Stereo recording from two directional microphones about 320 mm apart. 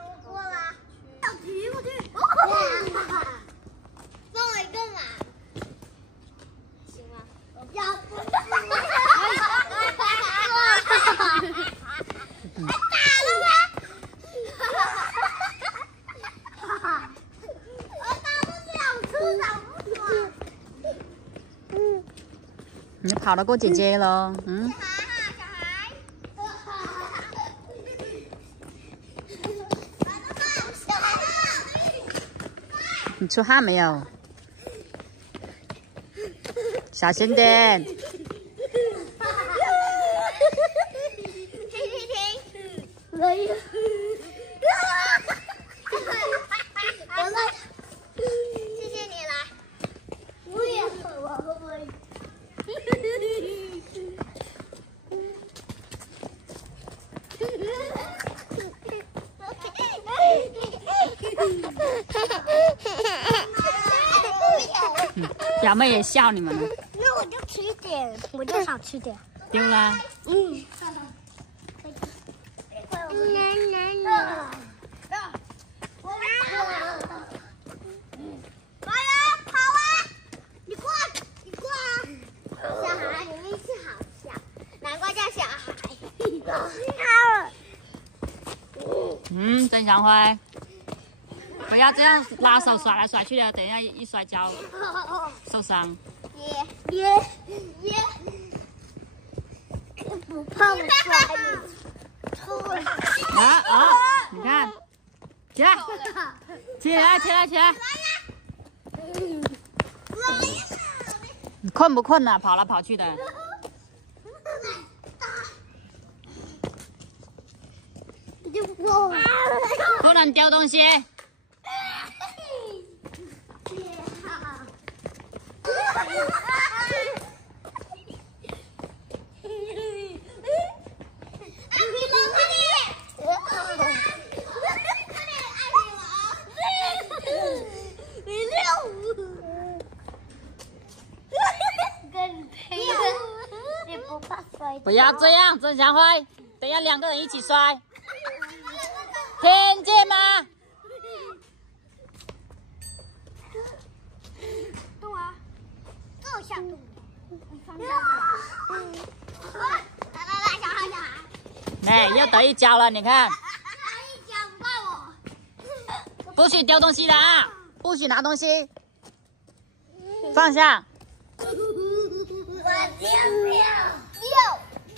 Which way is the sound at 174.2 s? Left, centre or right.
Centre.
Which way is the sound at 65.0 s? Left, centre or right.
Centre.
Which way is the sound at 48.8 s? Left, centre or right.
Centre.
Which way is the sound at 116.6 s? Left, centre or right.
Centre.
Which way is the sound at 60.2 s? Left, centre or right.
Centre.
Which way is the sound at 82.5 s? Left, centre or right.
Centre.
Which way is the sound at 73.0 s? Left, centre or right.
Right.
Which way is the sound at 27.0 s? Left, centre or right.
Centre.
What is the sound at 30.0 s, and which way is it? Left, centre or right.
Children playing, right.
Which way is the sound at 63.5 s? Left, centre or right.
Left.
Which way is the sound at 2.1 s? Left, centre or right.
Centre.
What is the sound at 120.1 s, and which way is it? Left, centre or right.
Speech, right.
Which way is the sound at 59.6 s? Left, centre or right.
Centre.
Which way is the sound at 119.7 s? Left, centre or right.
Centre.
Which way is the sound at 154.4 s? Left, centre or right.
Centre.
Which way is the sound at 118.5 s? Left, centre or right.
Left.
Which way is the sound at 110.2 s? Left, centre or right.
Centre.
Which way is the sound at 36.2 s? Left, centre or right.
Centre.